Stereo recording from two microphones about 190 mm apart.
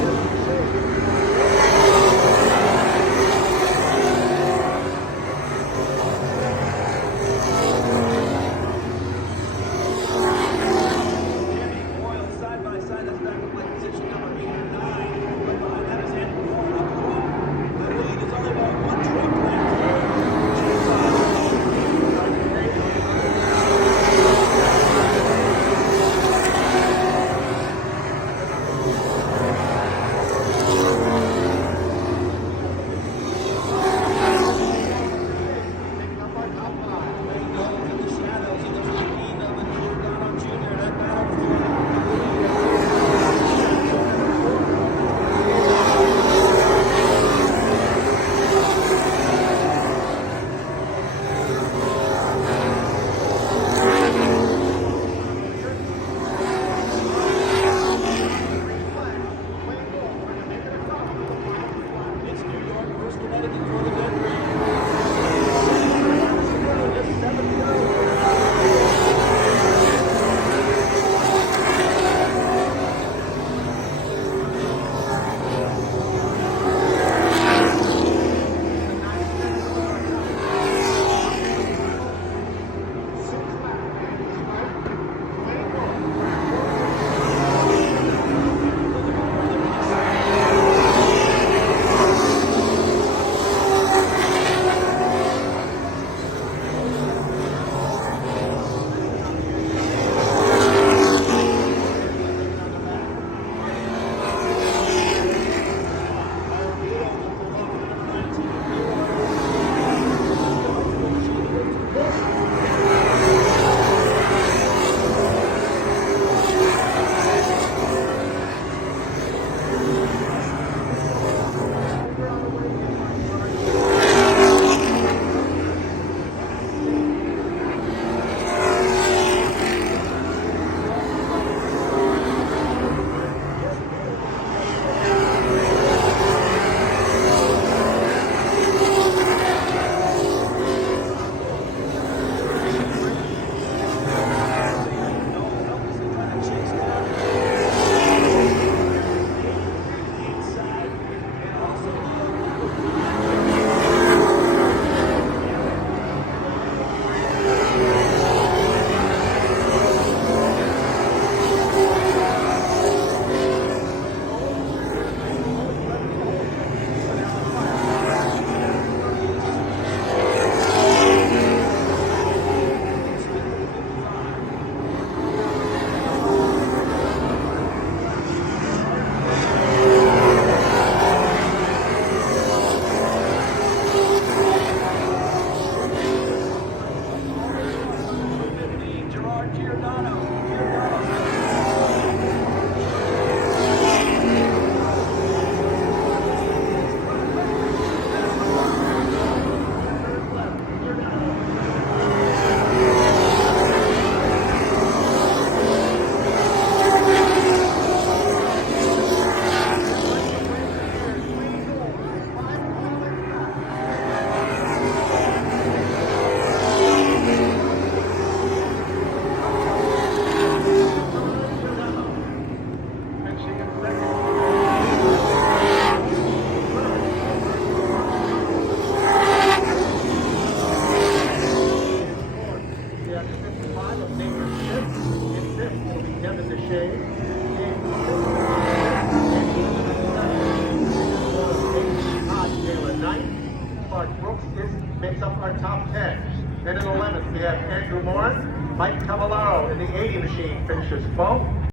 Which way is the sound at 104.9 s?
40° left (ahead or behind).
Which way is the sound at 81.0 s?
35° left (ahead or behind).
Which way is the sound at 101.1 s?
35° left (ahead or behind).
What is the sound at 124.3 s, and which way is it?
Vehicle, 15° left (ahead or behind).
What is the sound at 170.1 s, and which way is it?
Vehicle, 10° left (ahead or behind).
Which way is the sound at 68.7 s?
60° right (ahead or behind).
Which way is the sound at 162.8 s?
25° right (ahead or behind).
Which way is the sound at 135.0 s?
50° right (ahead or behind).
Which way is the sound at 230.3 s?
25° right (ahead or behind).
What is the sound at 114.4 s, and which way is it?
Vehicle, 60° right (ahead or behind).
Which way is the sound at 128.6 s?
15° left (ahead or behind).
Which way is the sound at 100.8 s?
15° left (ahead or behind).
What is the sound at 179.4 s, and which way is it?
Vehicle, 45° right (ahead or behind).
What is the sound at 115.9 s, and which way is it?
Vehicle, 60° right (ahead or behind).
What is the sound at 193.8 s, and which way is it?
Vehicle, 40° left (ahead or behind).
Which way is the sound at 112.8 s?
55° right (ahead or behind).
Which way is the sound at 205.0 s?
30° right (ahead or behind).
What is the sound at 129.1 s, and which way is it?
Vehicle, 40° left (ahead or behind).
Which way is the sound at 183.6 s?
60° right (ahead or behind).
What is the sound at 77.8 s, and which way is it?
Music, 30° left (ahead or behind).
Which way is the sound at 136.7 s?
60° right (ahead or behind).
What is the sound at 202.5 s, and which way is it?
Vehicle, 55° right (ahead or behind).